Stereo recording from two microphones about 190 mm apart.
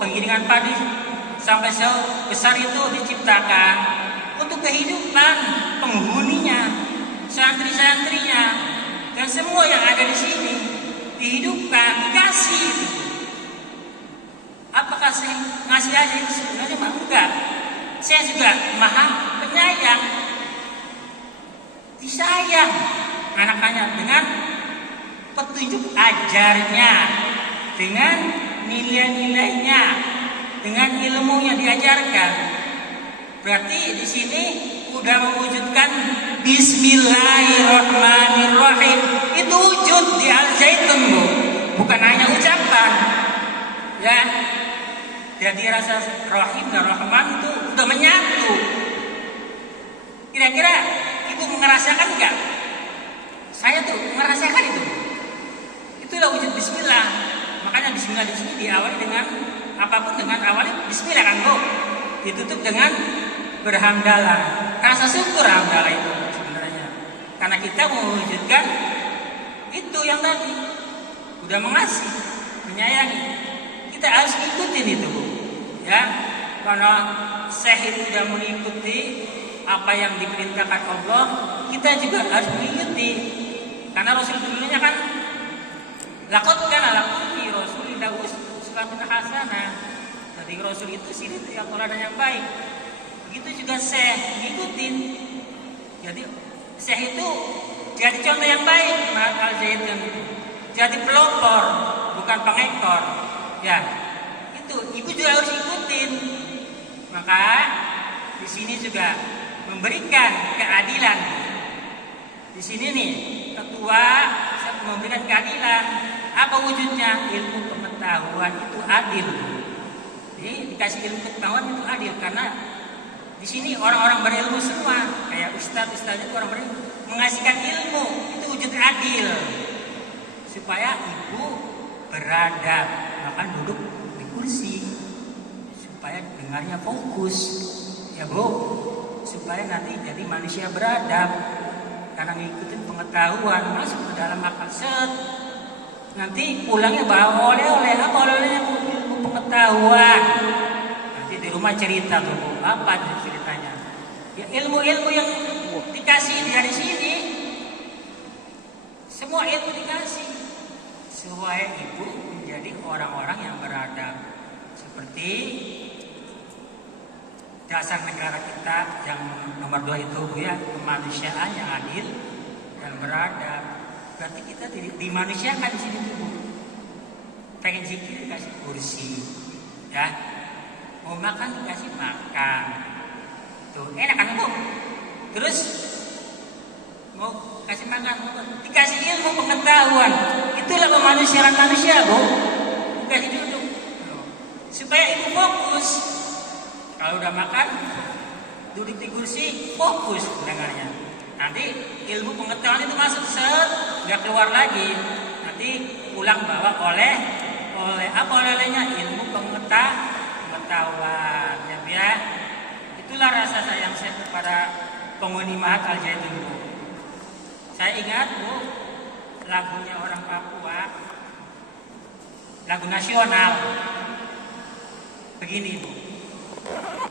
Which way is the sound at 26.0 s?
50° right (ahead or behind).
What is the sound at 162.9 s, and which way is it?
A man's voice, 50° right (ahead or behind).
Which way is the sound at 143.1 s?
50° right (ahead or behind).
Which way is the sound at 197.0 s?
55° right (ahead or behind).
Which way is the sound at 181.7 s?
55° right (ahead or behind).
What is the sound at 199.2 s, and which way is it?
A man's voice, 50° right (ahead or behind).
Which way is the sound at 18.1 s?
55° right (ahead or behind).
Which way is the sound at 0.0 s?
50° right (ahead or behind).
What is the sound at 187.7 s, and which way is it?
A man's voice, 50° right (ahead or behind).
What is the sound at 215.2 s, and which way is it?
A man's voice, 55° right (ahead or behind).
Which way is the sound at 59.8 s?
55° right (ahead or behind).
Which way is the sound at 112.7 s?
55° right (ahead or behind).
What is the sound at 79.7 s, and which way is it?
A man's voice, 55° right (ahead or behind).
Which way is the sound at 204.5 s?
50° right (ahead or behind).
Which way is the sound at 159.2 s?
50° right (ahead or behind).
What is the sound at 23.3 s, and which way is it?
A man's voice, 55° right (ahead or behind).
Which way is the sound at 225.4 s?
55° right (ahead or behind).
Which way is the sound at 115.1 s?
50° right (ahead or behind).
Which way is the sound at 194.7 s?
55° right (ahead or behind).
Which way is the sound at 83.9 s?
55° right (ahead or behind).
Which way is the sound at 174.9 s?
55° right (ahead or behind).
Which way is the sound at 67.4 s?
55° right (ahead or behind).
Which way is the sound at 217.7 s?
55° right (ahead or behind).